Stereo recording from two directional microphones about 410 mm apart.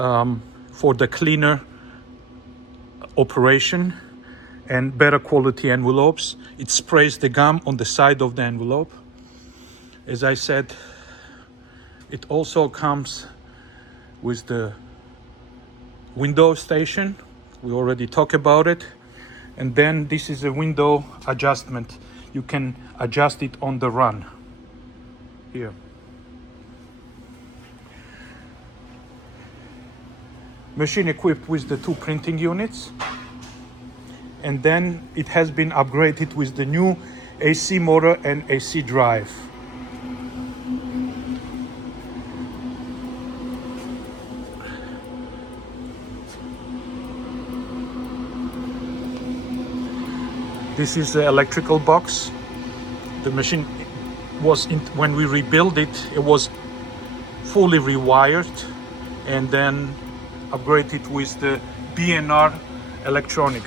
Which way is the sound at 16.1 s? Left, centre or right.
Centre.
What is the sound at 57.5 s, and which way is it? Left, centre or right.
A man's voice, centre.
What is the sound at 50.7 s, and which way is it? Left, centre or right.
Speech, centre.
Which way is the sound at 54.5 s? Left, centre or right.
Centre.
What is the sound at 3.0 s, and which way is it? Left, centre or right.
Speech, centre.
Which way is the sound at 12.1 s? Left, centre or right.
Centre.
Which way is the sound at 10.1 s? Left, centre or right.
Centre.